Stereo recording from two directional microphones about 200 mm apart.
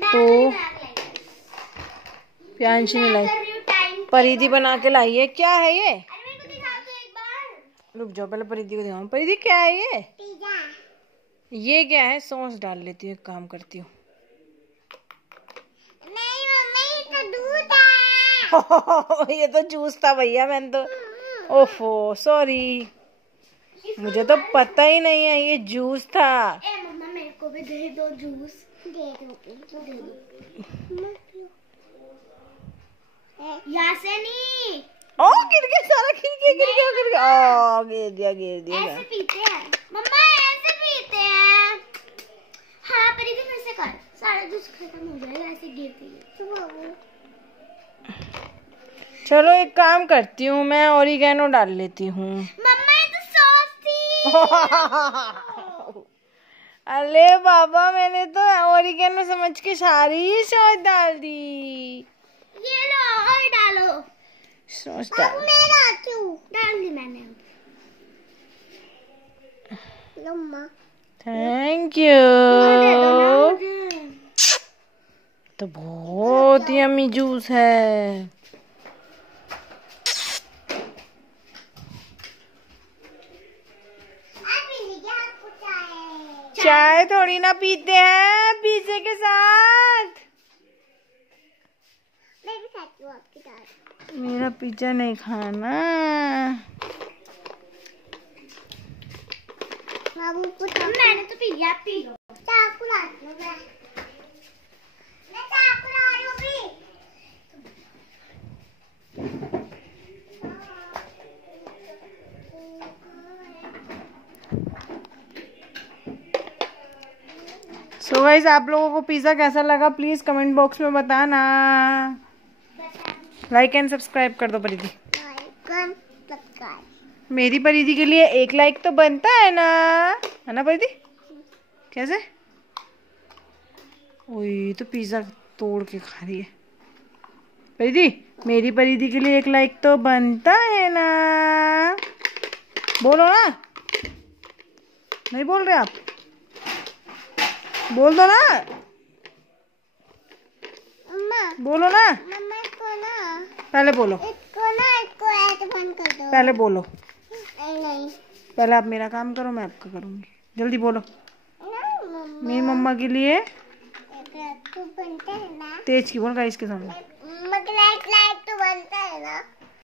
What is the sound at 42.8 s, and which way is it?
Child singing, 30° left (ahead or behind).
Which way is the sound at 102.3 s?
15° left (ahead or behind).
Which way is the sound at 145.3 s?
15° left (ahead or behind).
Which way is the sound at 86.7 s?
5° left (ahead or behind).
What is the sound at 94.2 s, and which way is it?
A child's voice, 10° left (ahead or behind).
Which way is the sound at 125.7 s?
15° left (ahead or behind).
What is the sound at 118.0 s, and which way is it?
A woman's voice, 5° right (ahead or behind).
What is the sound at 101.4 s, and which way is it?
A child's voice, 45° left (ahead or behind).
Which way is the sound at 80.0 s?
Centre (ahead or behind).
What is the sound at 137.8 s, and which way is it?
A woman's voice, 5° left (ahead or behind).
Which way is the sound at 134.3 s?
Centre (ahead or behind).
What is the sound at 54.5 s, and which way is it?
Laughter, 10° right (ahead or behind).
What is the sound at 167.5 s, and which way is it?
Child singing, 25° left (ahead or behind).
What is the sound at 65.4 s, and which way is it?
A child's voice, 15° left (ahead or behind).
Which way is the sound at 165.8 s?
10° left (ahead or behind).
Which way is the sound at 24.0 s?
10° right (ahead or behind).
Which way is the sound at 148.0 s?
15° left (ahead or behind).